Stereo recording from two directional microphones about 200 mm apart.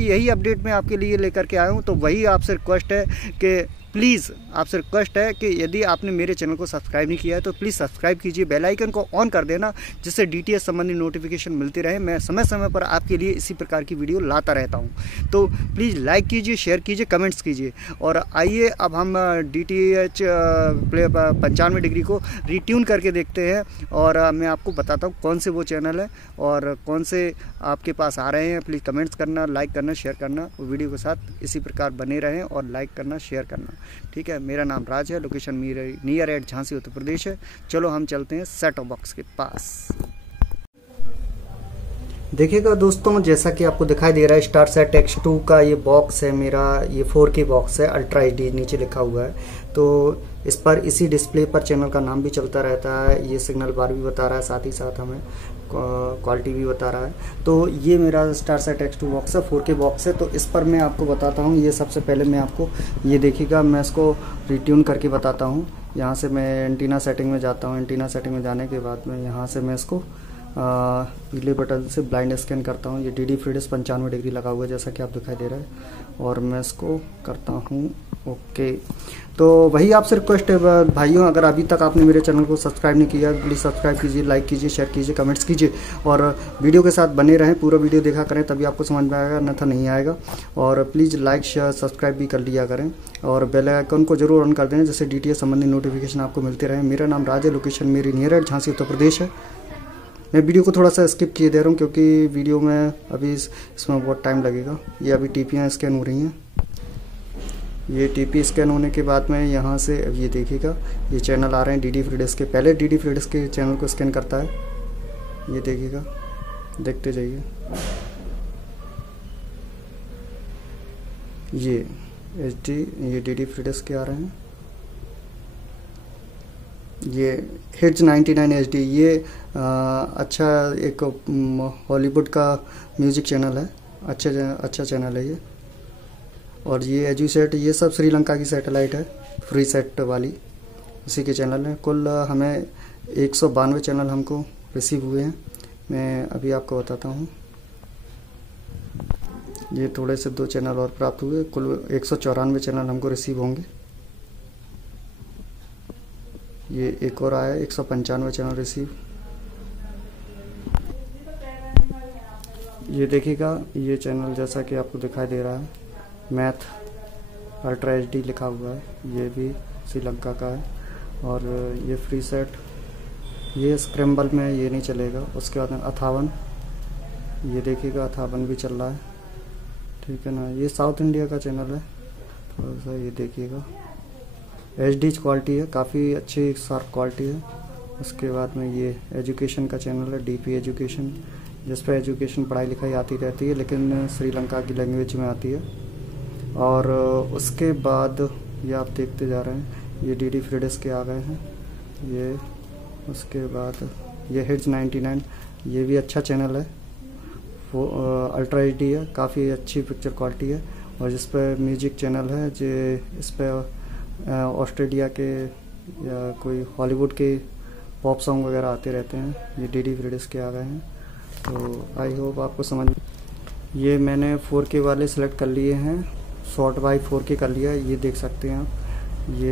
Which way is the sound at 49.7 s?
20° right (ahead or behind).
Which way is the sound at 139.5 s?
10° right (ahead or behind).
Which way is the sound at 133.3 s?
20° right (ahead or behind).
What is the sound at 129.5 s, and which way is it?
Speech, 20° right (ahead or behind).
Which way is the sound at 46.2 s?
5° right (ahead or behind).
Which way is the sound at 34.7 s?
20° right (ahead or behind).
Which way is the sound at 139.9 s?
20° right (ahead or behind).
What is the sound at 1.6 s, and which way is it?
Speech, 25° right (ahead or behind).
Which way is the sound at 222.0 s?
25° right (ahead or behind).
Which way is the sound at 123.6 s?
20° right (ahead or behind).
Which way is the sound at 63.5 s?
10° right (ahead or behind).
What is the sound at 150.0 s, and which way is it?
Speech, 25° right (ahead or behind).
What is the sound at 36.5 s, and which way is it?
Speech, 20° right (ahead or behind).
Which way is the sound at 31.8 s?
20° right (ahead or behind).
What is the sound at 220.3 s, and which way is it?
Speech, 25° right (ahead or behind).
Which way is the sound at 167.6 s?
15° right (ahead or behind).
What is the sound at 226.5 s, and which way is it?
Speech, 25° right (ahead or behind).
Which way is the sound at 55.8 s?
20° right (ahead or behind).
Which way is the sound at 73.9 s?
15° right (ahead or behind).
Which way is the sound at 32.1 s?
10° right (ahead or behind).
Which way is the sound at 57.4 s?
15° right (ahead or behind).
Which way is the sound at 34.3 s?
10° right (ahead or behind).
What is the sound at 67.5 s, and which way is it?
Speech, 15° right (ahead or behind).